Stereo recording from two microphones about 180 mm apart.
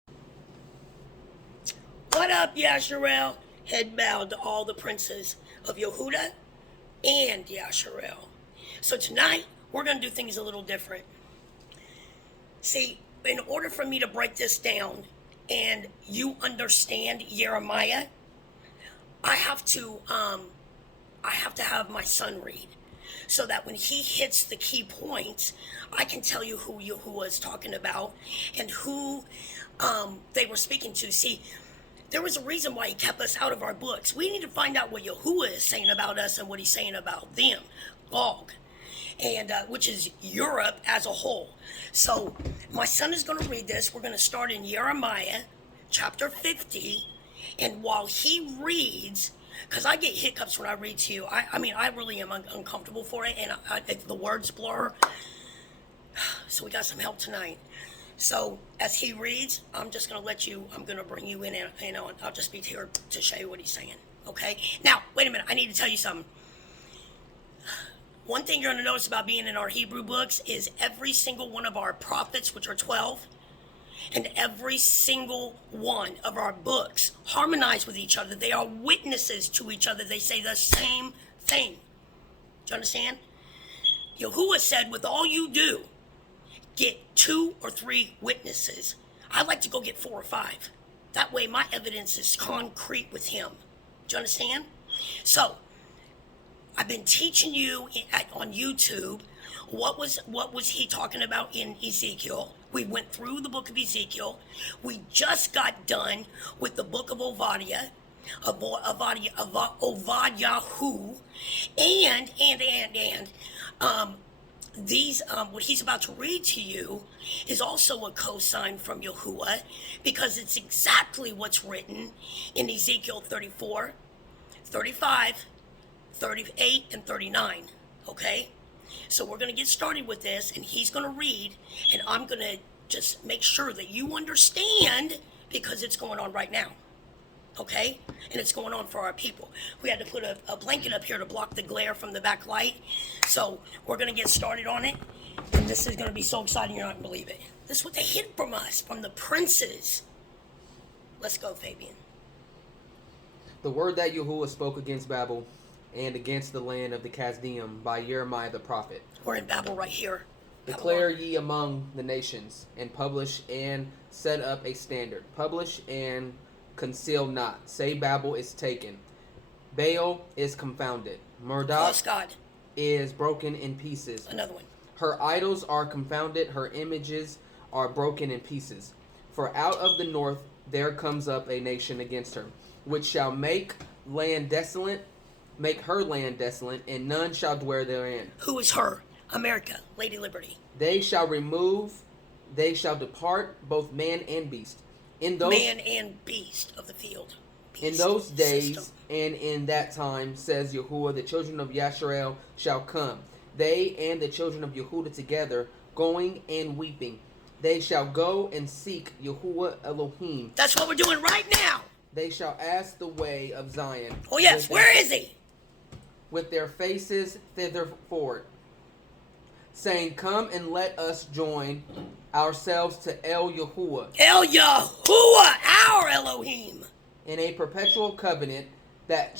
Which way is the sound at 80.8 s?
10° right (ahead or behind).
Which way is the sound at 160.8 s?
20° right (ahead or behind).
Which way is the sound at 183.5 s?
15° right (ahead or behind).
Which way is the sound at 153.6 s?
15° right (ahead or behind).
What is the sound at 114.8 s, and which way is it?
Speech, 10° right (ahead or behind).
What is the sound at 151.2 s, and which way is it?
Speech, 10° right (ahead or behind).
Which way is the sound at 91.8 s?
5° right (ahead or behind).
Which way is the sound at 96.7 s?
10° right (ahead or behind).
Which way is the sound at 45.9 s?
10° right (ahead or behind).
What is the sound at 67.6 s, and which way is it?
Hiccup, 10° right (ahead or behind).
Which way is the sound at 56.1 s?
10° right (ahead or behind).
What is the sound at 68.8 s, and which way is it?
A woman's voice, 10° right (ahead or behind).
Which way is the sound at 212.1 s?
15° right (ahead or behind).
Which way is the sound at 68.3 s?
10° right (ahead or behind).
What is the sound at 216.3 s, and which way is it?
Speech, 15° right (ahead or behind).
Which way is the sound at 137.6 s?
5° right (ahead or behind).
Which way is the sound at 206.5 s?
15° right (ahead or behind).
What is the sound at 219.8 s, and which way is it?
Speech, 15° right (ahead or behind).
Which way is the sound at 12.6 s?
10° right (ahead or behind).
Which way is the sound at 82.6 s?
5° right (ahead or behind).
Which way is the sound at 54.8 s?
10° left (ahead or behind).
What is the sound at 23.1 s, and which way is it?
Speech, 10° right (ahead or behind).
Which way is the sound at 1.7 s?
5° right (ahead or behind).